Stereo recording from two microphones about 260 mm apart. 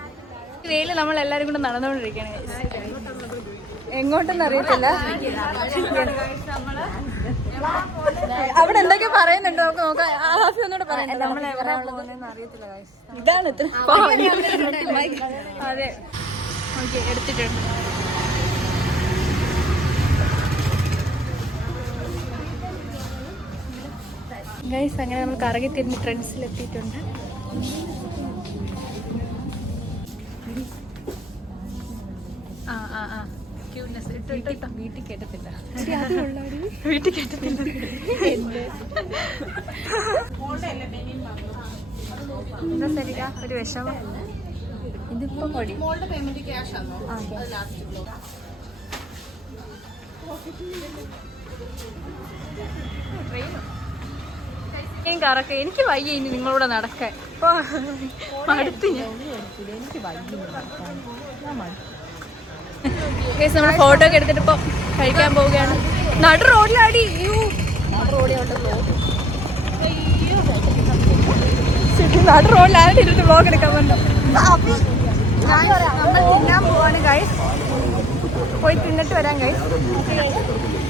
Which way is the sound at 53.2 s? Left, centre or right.
Centre.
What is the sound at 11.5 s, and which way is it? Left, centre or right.
A woman's voice, centre.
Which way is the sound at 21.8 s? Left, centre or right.
Centre.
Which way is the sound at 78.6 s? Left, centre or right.
Centre.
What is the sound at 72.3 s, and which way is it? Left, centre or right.
Speech, centre.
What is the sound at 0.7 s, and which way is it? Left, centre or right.
A woman's voice, centre.